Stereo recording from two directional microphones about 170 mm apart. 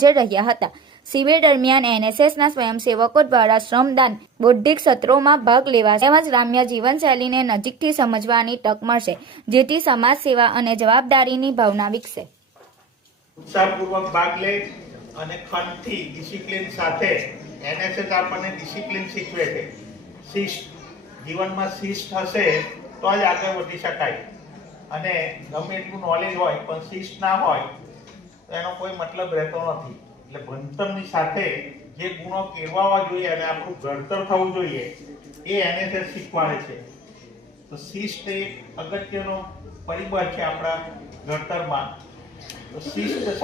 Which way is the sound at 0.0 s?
25° right (ahead or behind).